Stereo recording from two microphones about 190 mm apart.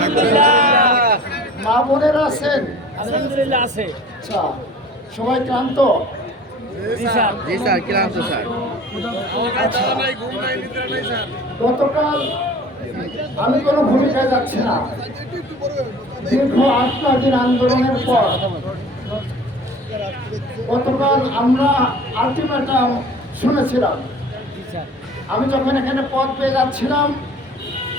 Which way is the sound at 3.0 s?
40° right (ahead or behind).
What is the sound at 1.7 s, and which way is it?
A man's voice, centre (ahead or behind).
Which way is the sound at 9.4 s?
60° right (ahead or behind).